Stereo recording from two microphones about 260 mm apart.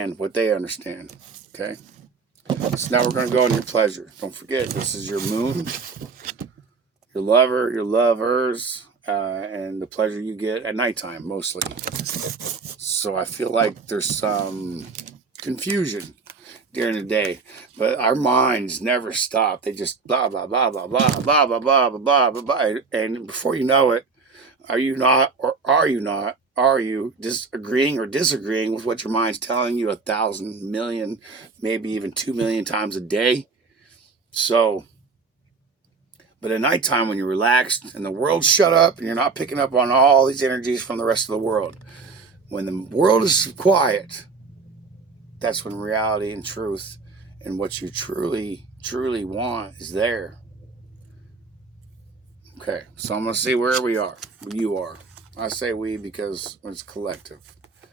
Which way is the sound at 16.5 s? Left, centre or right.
Centre.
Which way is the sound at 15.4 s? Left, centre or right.
Centre.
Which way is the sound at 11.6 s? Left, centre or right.
Right.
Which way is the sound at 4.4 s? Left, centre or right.
Right.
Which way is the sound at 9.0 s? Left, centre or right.
Right.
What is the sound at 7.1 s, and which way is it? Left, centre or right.
Speech, right.